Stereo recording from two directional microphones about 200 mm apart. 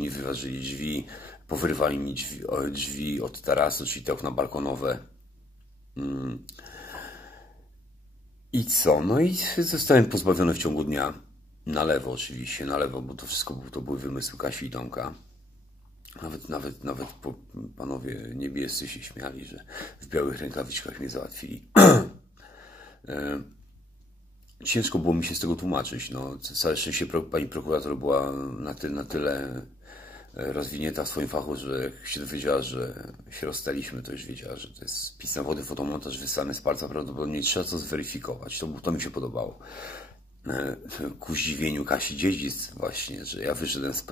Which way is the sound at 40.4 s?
10° right (ahead or behind).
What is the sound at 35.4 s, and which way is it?
Speech, 50° left (ahead or behind).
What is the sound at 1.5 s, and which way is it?
Speech, 50° left (ahead or behind).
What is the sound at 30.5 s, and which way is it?
Speech, 10° right (ahead or behind).